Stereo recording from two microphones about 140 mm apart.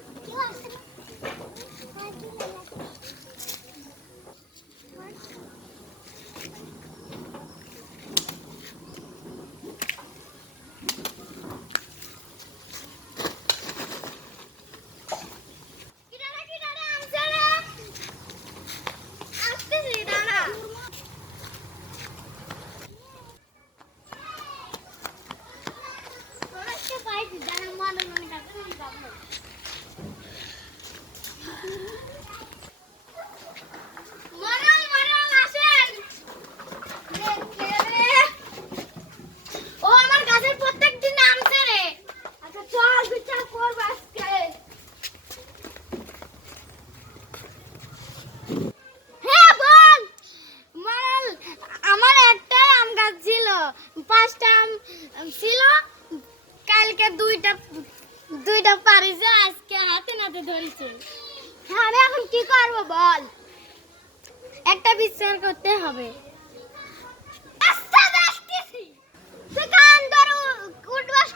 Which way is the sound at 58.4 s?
20° right (ahead or behind).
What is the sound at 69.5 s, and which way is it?
Children playing, 15° right (ahead or behind).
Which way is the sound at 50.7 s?
15° right (ahead or behind).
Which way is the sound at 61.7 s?
Centre (ahead or behind).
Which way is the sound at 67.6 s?
Centre (ahead or behind).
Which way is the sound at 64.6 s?
20° right (ahead or behind).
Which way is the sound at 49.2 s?
5° right (ahead or behind).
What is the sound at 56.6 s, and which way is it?
Child singing, 20° right (ahead or behind).